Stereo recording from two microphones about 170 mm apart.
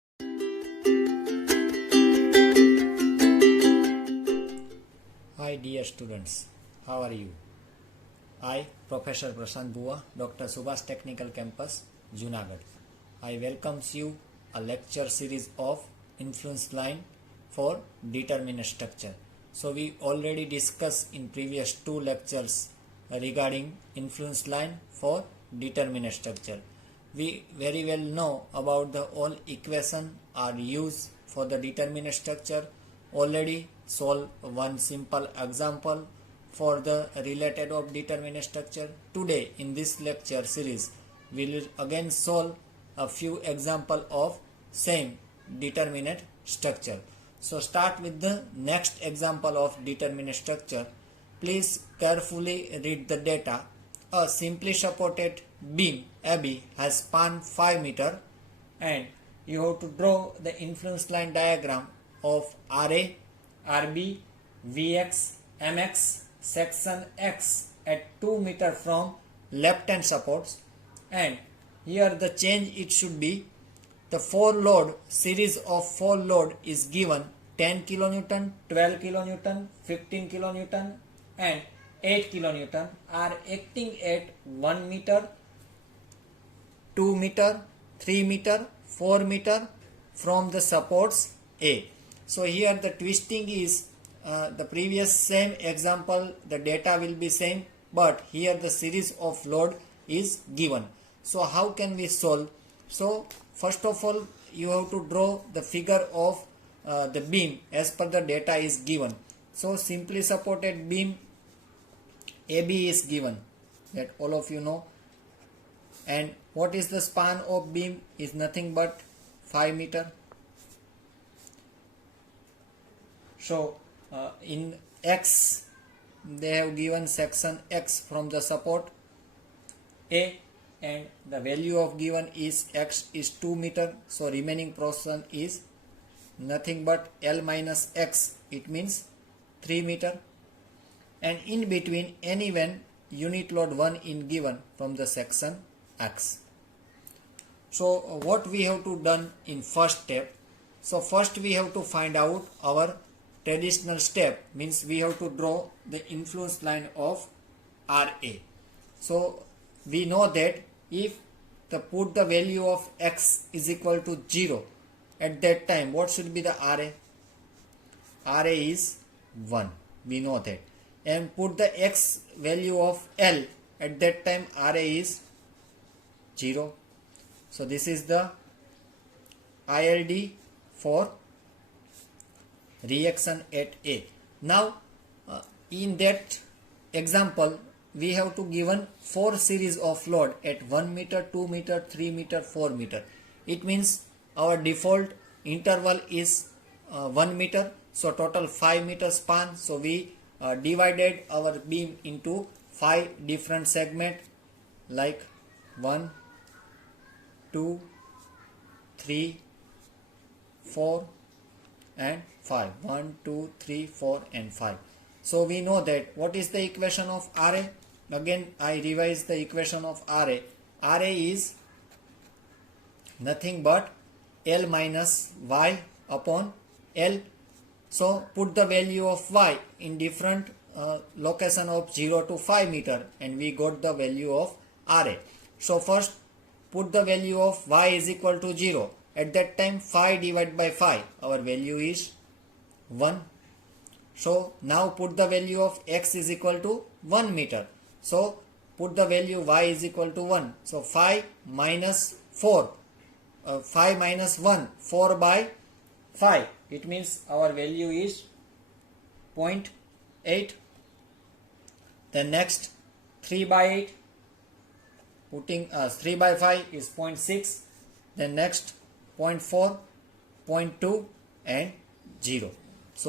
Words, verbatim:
Hi dear students, how are you? I, Professor Prashant Bua, Doctor Subhas Technical Campus, Junagadh. I welcomes you a lecture series of influence line for determinant structure. So we already discussed in previous two lectures regarding influence line for determinant structure. We very well know about the all equation are used for the determinant structure. Already solve one simple example for the related of determinant structure. Today in this lecture series we will again solve a few example of same determinant structure. So start with the next example of determinant structure. Please carefully read the data. A simply supported beam A B has span five meter and you have to draw the influence line diagram of R A, R B, V X, M X, section X at two meter from left hand supports, and here the change it should be the four load series of four load is given ten kilonewton, twelve kilonewton, fifteen kilonewton and eight kilonewton are acting at one meter, two meter, three meter, four meter from the supports A. So here the twisting is uh, the previous same example, the data will be same, but here the series of load is given. So how can we solve? So first of all you have to draw the figure of uh, the beam as per the data is given. So simply supported beam A B is given, that all of you know, and what is the span of beam is nothing but five meter. So uh, in X they have given section X from the support A and the value of given is X is two meter, so remaining portion is nothing but L minus X, it means three meter, and in between any when unit load one in given from the section X. So uh, what we have to done in first step? So first we have to find out our traditional step, means we have to draw the influence line of R A. So we know that if the put the value of X is equal to zero, at that time what should be the R A? R A is one, we know that, and put the X value of L, at that time R A is zero. So this is the I L D for reaction at A. Now uh, in that example we have to given four series of load at one meter, two meter, three meter, four meter. It means our default interval is uh, one meter, so total five meter span. So we uh, divided our beam into five different segment like one, two, three, four and five. one, two, three, four and five. So we know that what is the equation of R A? Again I revise the equation of R A. R A is nothing but L minus Y upon L. So put the value of Y in different uh, location of zero to five meter and we got the value of R A. So first put the value of Y is equal to zero. At that time five divided by five, our value is one. So now put the value of X is equal to one meter. So put the value Y is equal to one. So five minus four, uh, five minus one, four by five. It means our value is zero point eight. Then next three by eight, putting uh, three by five is zero point six. Then next zero point four, zero point two and zero.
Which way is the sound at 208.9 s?
55° right (ahead or behind).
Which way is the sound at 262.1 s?
55° right (ahead or behind).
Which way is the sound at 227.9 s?
50° right (ahead or behind).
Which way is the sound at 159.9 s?
50° right (ahead or behind).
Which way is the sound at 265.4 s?
60° right (ahead or behind).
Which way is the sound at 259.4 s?
65° right (ahead or behind).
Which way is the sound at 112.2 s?
55° right (ahead or behind).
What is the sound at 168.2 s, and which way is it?
Speech, 55° right (ahead or behind).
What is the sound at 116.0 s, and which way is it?
Speech, 55° right (ahead or behind).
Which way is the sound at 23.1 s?
40° right (ahead or behind).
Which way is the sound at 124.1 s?
60° right (ahead or behind).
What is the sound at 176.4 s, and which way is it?
Speech, 60° right (ahead or behind).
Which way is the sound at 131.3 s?
60° right (ahead or behind).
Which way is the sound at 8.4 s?
40° right (ahead or behind).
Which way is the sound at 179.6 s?
55° right (ahead or behind).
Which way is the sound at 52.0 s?
40° right (ahead or behind).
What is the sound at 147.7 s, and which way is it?
Speech, 40° right (ahead or behind).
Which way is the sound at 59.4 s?
55° right (ahead or behind).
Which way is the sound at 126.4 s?
55° right (ahead or behind).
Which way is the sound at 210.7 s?
60° right (ahead or behind).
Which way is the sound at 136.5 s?
60° right (ahead or behind).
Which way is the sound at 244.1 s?
50° right (ahead or behind).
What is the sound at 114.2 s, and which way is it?
Speech, 60° right (ahead or behind).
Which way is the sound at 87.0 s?
55° right (ahead or behind).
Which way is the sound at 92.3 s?
45° right (ahead or behind).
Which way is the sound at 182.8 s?
55° right (ahead or behind).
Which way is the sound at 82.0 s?
60° right (ahead or behind).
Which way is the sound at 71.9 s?
55° right (ahead or behind).